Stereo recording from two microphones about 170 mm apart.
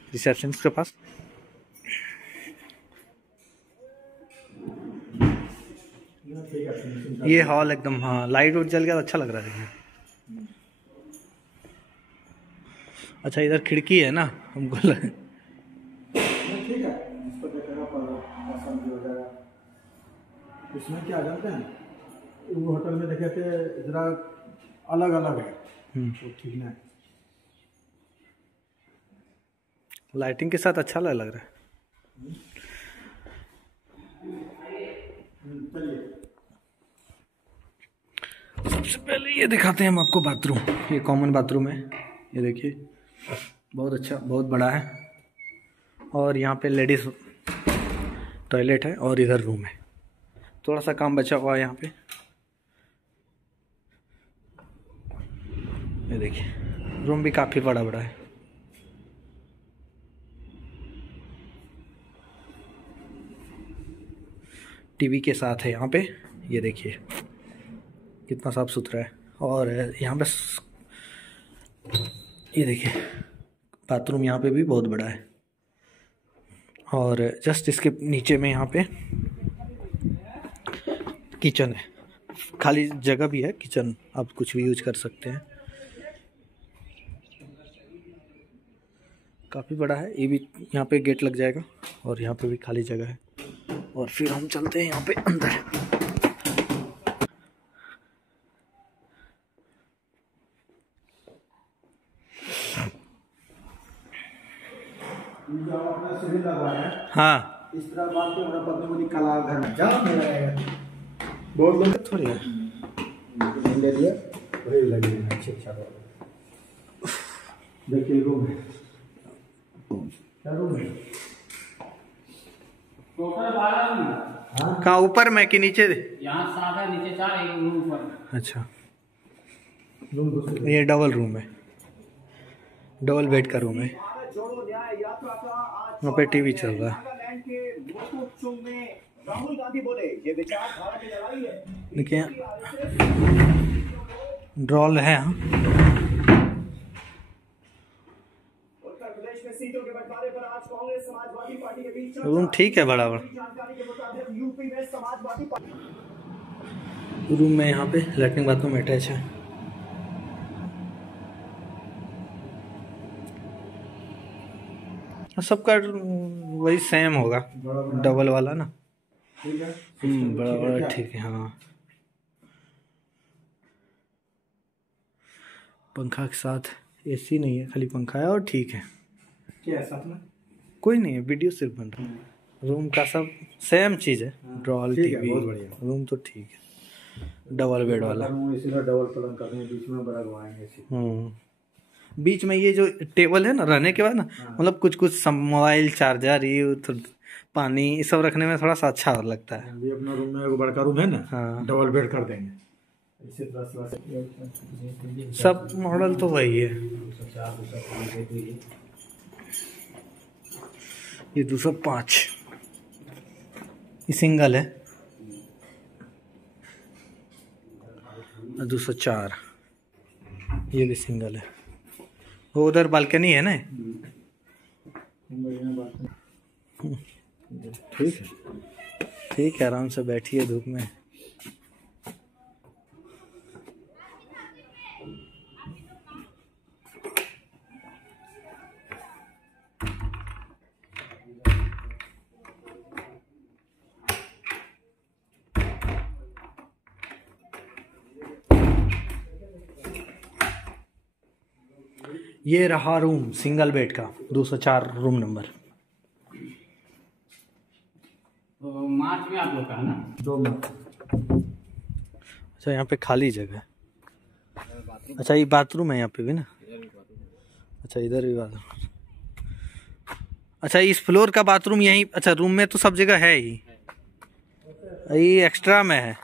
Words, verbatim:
Receptionist के पास। ये hall एकदम हाँ लाइट उट जल गया तो अच्छा लग रहा है। अच्छा इधर खिड़की है ना, हमको लगे ठीक है, इसको देखेगा पसंद हो जाएगा। इसमें क्या जानते हैं, वो होटल में देखे थे जरा अलग अलग है तो ठीक नहीं, लाइटिंग के साथ अच्छा लग रहा है। सबसे पहले ये दिखाते हैं हम आपको बाथरूम। ये कॉमन बाथरूम है, ये देखिए बहुत अच्छा बहुत बड़ा है, और यहाँ पे लेडीज टॉयलेट है और इधर रूम है। थोड़ा सा काम बचा हुआ है यहाँ पे, ये देखिए रूम भी काफ़ी बड़ा बड़ा है। टीवी के साथ है यहाँ पे, ये देखिए कितना साफ सुथरा है। और यहाँ पे ये देखिए बाथरूम यहाँ पे भी बहुत बड़ा है, और जस्ट इसके नीचे में यहाँ पे किचन है, खाली जगह भी है किचन, आप कुछ भी यूज कर सकते हैं। काफ़ी बड़ा है ये भी, यहाँ पे गेट लग जाएगा और यहाँ पे भी खाली जगह है। और फिर हम चलते हैं यहाँ पे अंदर। हाँ इस तरह बात के मेरा पत्नी बोली कला घर में जा मेरा रहेगा, बहुत लोग थोड़ी है ले दिया वही लगे अच्छे अच्छा। देखिए रूम है, क्या रूम है, कहाँ ऊपर में कि नीचे? यहाँ सादा नीचे चार एक रूम ऊपर। अच्छा ये डबल रूम है, डबल बेड का रूम है। वहाँ पे टीवी चल रहा है। देखिए ड्रॉल है, रूम ठीक है बड़ा बड़ा। रूम में यहाँ पे लैट्रिन बाथरूम अटैच है। सबका वही सेम होगा, डबल वाला ना, हम्म बड़ा बड़ा ठीक है। हाँ पंखा के साथ, एसी नहीं है खाली पंखा है और ठीक है। क्या है साथ में? कोई नहीं है, वीडियो सिर्फ बन रहा है। रूम का सब सेम चीज़ है, ड्रॉल टीवी रूम तो ठीक है। डबल बेड वाला डबल पलंग करने हैं, बीच में बड़ा गवाएंगे। हम्म बीच में ये जो टेबल है ना रहने के बाद ना, मतलब कुछ कुछ मोबाइल चार्जर ये तो पानी ये सब रखने में थोड़ा सा अच्छा लगता है। ये अपना रूम में एक बड़का रूम है ना, हाँ डबल बेड कर देंगे। सब मॉडल तो वही है। ये दो सौ पाँच ये सिंगल है, दो सौ चार ये भी सिंगल है। वो उधर बालकनी है ना, ठीक है ठीक है, आराम से बैठिए धूप में। ये रहा रूम सिंगल बेड का, दो सौ चार रूम नंबर। तो मार्च में आप लोग का है ना, दो मार्च। अच्छा यहाँ पे खाली जगह है। अच्छा ये बाथरूम है यहाँ पे भी ना, अच्छा इधर भी बाथरूम। अच्छा इस फ्लोर का बाथरूम यहीं, अच्छा रूम में तो सब जगह है ही, ये एक्स्ट्रा में है।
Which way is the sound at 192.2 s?
25° right (ahead or behind).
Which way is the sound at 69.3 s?
5° left (ahead or behind).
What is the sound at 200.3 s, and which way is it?
Speech, 40° right (ahead or behind).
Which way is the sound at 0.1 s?
25° left (ahead or behind).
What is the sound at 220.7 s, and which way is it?
Speech, 20° left (ahead or behind).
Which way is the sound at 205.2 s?
10° left (ahead or behind).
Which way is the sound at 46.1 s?
10° left (ahead or behind).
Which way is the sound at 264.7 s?
25° left (ahead or behind).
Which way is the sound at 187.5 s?
Centre (ahead or behind).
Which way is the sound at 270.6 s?
Centre (ahead or behind).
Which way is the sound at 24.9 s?
15° left (ahead or behind).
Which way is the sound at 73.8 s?
Centre (ahead or behind).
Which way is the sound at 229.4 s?
5° left (ahead or behind).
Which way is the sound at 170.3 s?
5° left (ahead or behind).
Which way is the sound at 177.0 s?
35° left (ahead or behind).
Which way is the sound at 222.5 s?
10° left (ahead or behind).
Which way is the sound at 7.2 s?
10° left (ahead or behind).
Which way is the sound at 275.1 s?
20° left (ahead or behind).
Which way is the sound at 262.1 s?
15° left (ahead or behind).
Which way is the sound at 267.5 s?
25° left (ahead or behind).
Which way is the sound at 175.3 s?
15° left (ahead or behind).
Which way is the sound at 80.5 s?
20° left (ahead or behind).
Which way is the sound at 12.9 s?
5° right (ahead or behind).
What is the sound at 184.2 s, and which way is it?
Speech, 10° left (ahead or behind).